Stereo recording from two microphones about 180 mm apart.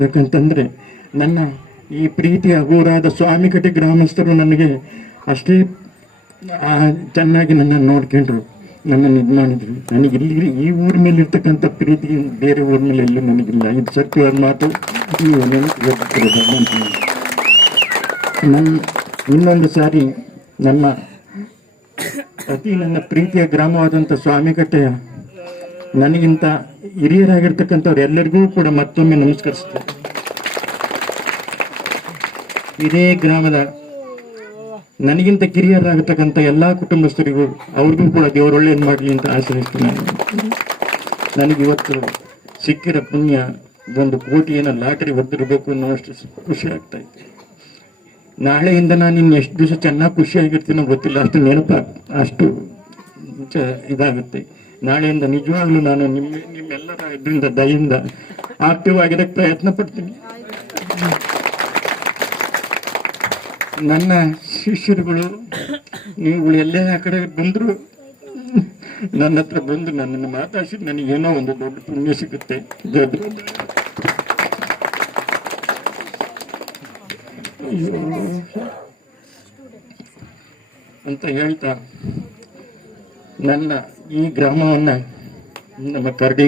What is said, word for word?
ಯಾಕಂತಂದರೆ ನನ್ನ ಈ ಪ್ರೀತಿಯ ಊರಾದ ಸ್ವಾಮಿಕಟ್ಟೆ ಗ್ರಾಮಸ್ಥರು ನನಗೆ ಅಷ್ಟೇ ಚೆನ್ನಾಗಿ ನನ್ನನ್ನು ನೋಡ್ಕೊಂಡ್ರು, ನನ್ನನ್ನು ಇದು ಮಾಡಿದ್ರು. ನನಗೆ ಇಲ್ಲಿ ಈ ಊರ ಮೇಲೆ ಇರ್ತಕ್ಕಂಥ ಪ್ರೀತಿ ಬೇರೆ ಊರ ಮೇಲೆ ಎಲ್ಲೂ ನನಗಿಲ್ಲ. ಇದು ಸತ್ಯವಾದ ಮಾತು. ನನ್ನ ಇನ್ನೊಂದು ಸಾರಿ ನನ್ನ ಅತಿ ನನ್ನ ಪ್ರೀತಿಯ ಗ್ರಾಮವಾದಂಥ ಸ್ವಾಮಿಕಟ್ಟೆಯ ನನಗಿಂತ ಹಿರಿಯರಾಗಿರ್ತಕ್ಕಂಥವ್ರು ಎಲ್ಲರಿಗೂ ಕೂಡ ಮತ್ತೊಮ್ಮೆ ನಮಸ್ಕರಿಸ್ತಾರೆ. ಇದೇ ಗ್ರಾಮದ ನನಗಿಂತ ಕಿರಿಯರಾಗಿರ್ತಕ್ಕಂಥ ಎಲ್ಲ ಕುಟುಂಬಸ್ಥರಿಗೂ ಅವ್ರಿಗೂ ಕೂಡ ದೇವರು ಒಳ್ಳೆಯದು ಮಾಡಲಿ ಅಂತ ಆಶಯಿಸ್ತೀನಿ. ನಾನು ನನಗಿವತ್ತು ಸಿಕ್ಕಿರೋ ಪುಣ್ಯ ಒಂದು ಕೋಟಿ ಏನೋ ಲಾಟ್ರಿ ಒದ್ದಿರಬೇಕು ಅನ್ನೋಷ್ಟು ಖುಷಿ ಆಗ್ತಾ ಇತ್ತು. ನಾಳೆಯಿಂದ ನಾನು ಇನ್ನು ಎಷ್ಟು ದಿವಸ ಚೆನ್ನಾಗಿ ಖುಷಿಯಾಗಿರ್ತೀನೋ ಗೊತ್ತಿಲ್ಲ, ಅಷ್ಟು ನೆನಪ ಅಷ್ಟು ಇದಾಗುತ್ತೆ. ನಾಳೆಯಿಂದ ನಿಜವಾಗ್ಲೂ ನಾನು ನಿಮ್ಮ ನಿಮ್ಮೆಲ್ಲರ ಇದರಿಂದ ದಯಿಂದ ಆಕ್ಟಿವ್ ಆಗಿರೋಕ್ಕೆ ಪ್ರಯತ್ನ ಪಡ್ತೀನಿ. ನನ್ನ ಶಿಷ್ಯರುಗಳು ನೀವುಗಳು ಎಲ್ಲೇ ಆ ಕಡೆ ಬಂದರೂ ನನ್ನ ಹತ್ರ ಬಂದು ನನ್ನನ್ನು ಮಾತಾಡಿಸಿ ನನಗೇನೋ ಒಂದು ದೊಡ್ಡ ಪುಣ್ಯ ಸಿಗುತ್ತೆ. ಅಂತ ಹೇಳ್ತಾ ನನ್ನ ಈ ಗ್ರಾಮವನ್ನು ನಮ್ಮ ಕರಡಿ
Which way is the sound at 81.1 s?
50° left (ahead or behind).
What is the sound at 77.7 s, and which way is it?
Speech, 50° left (ahead or behind).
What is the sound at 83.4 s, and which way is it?
Speech, 50° left (ahead or behind).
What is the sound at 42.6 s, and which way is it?
A man's voice, 50° left (ahead or behind).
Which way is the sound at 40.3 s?
45° right (ahead or behind).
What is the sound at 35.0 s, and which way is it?
A man's voice, 55° left (ahead or behind).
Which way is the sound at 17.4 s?
45° right (ahead or behind).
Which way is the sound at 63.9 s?
55° left (ahead or behind).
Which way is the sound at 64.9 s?
50° left (ahead or behind).